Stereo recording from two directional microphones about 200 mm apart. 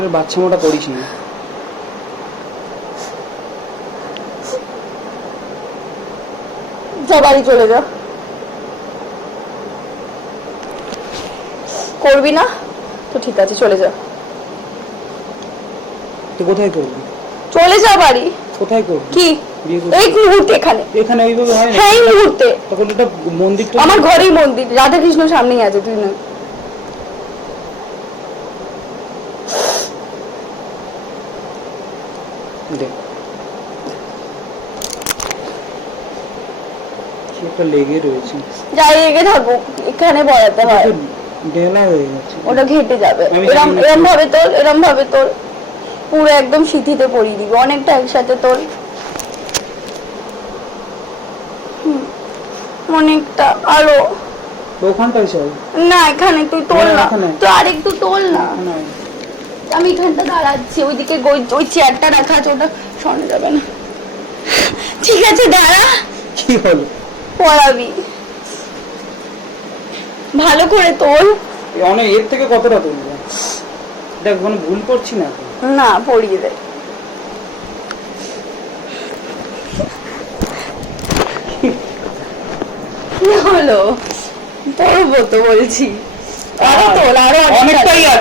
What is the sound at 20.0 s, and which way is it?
Speech, 5° left (ahead or behind).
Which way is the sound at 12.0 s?
5° left (ahead or behind).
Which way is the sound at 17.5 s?
5° right (ahead or behind).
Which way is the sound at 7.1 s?
20° right (ahead or behind).